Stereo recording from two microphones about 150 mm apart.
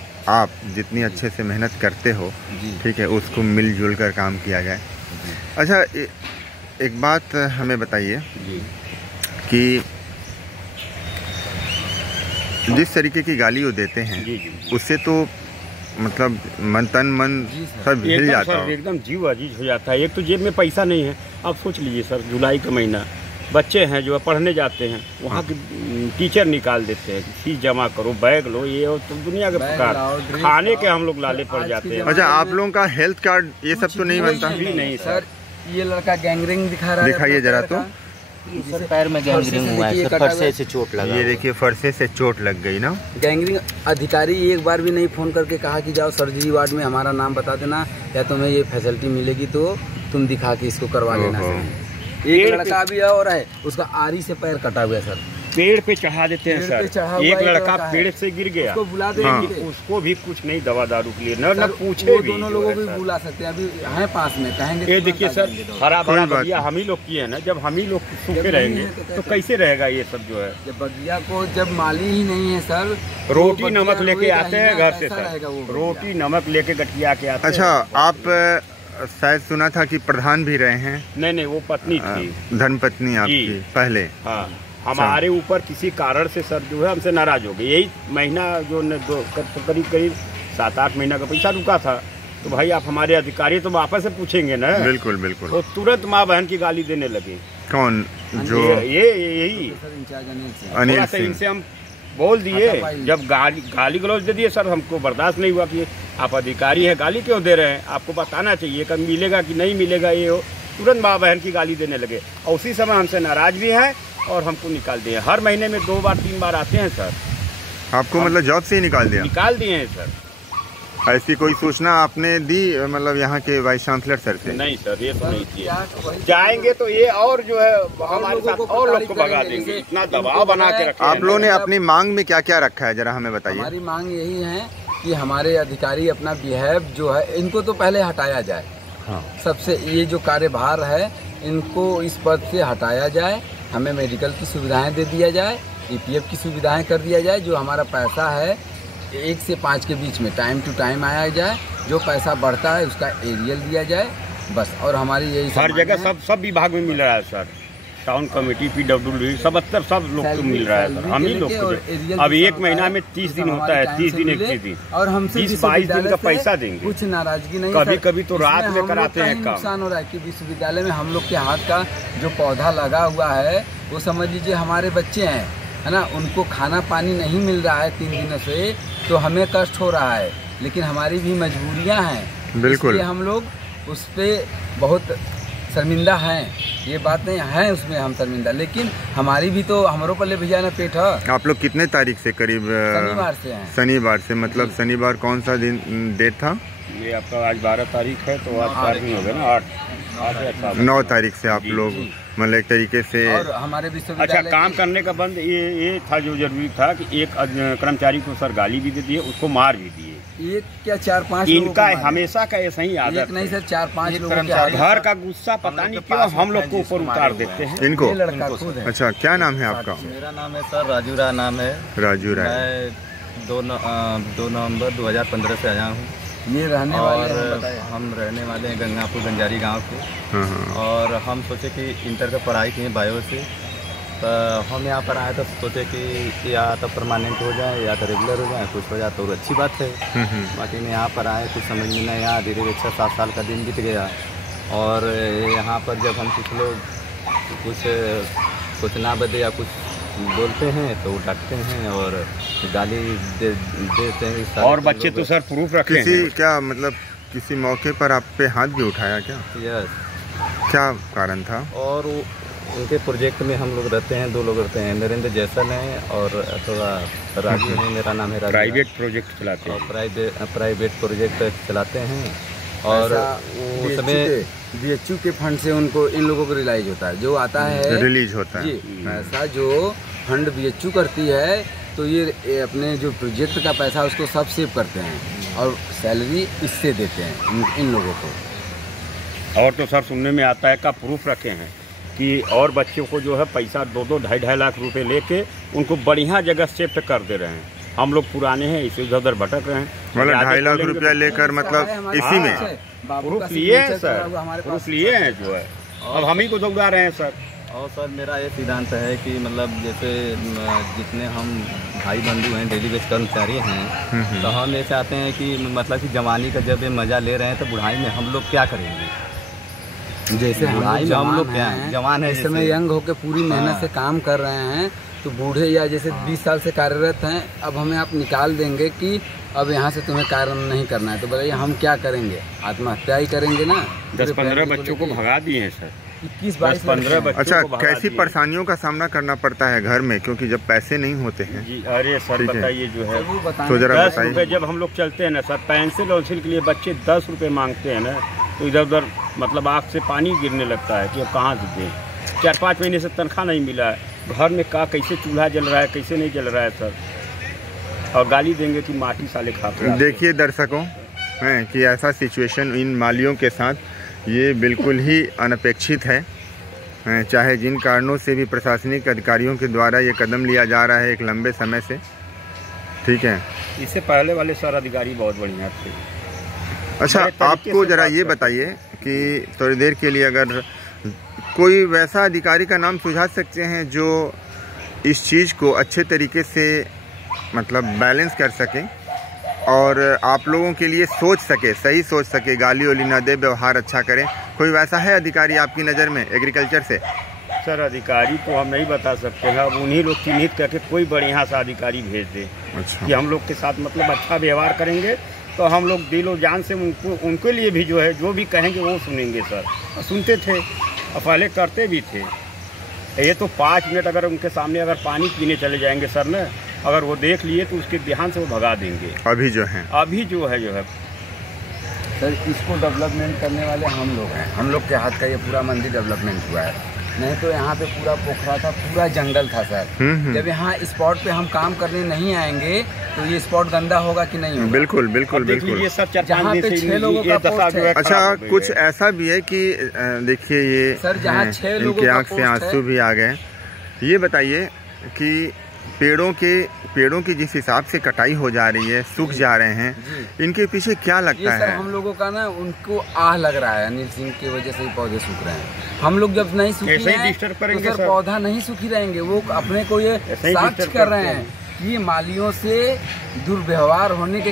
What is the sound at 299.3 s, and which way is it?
A man's voice, 15° right (ahead or behind).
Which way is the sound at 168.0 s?
25° right (ahead or behind).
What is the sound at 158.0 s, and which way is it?
A man's voice, 10° right (ahead or behind).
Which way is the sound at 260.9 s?
5° right (ahead or behind).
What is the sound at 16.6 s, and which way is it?
Speech, 15° right (ahead or behind).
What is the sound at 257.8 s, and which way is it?
Speech, 20° right (ahead or behind).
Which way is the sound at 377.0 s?
20° right (ahead or behind).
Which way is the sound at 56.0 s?
90° right.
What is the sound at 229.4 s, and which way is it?
Speech, 5° right (ahead or behind).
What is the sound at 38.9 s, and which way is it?
Speech, centre (ahead or behind).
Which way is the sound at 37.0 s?
15° right (ahead or behind).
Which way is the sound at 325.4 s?
10° right (ahead or behind).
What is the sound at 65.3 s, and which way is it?
Speech, 25° right (ahead or behind).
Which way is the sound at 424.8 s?
20° right (ahead or behind).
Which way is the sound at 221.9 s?
15° right (ahead or behind).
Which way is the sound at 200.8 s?
15° right (ahead or behind).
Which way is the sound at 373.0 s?
15° right (ahead or behind).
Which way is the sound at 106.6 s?
5° right (ahead or behind).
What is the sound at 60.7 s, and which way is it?
Speech, 15° right (ahead or behind).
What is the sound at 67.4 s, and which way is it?
Speech, 20° left (ahead or behind).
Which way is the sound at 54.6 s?
15° left (ahead or behind).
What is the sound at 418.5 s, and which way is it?
Speech, 10° right (ahead or behind).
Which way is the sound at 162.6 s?
10° right (ahead or behind).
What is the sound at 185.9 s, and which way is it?
A man's voice, centre (ahead or behind).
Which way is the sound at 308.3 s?
10° right (ahead or behind).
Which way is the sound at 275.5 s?
Centre (ahead or behind).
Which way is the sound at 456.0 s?
Centre (ahead or behind).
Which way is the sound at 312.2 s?
Centre (ahead or behind).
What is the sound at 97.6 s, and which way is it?
Speech, 15° right (ahead or behind).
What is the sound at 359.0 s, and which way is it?
Speech, 20° right (ahead or behind).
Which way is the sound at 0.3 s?
15° right (ahead or behind).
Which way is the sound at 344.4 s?
5° right (ahead or behind).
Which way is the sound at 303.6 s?
70° right (ahead or behind).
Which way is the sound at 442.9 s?
15° right (ahead or behind).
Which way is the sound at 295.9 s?
10° right (ahead or behind).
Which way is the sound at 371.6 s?
15° right (ahead or behind).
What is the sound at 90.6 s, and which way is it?
Speech, 15° right (ahead or behind).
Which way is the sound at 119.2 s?
5° right (ahead or behind).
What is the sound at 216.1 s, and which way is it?
Speech, 20° right (ahead or behind).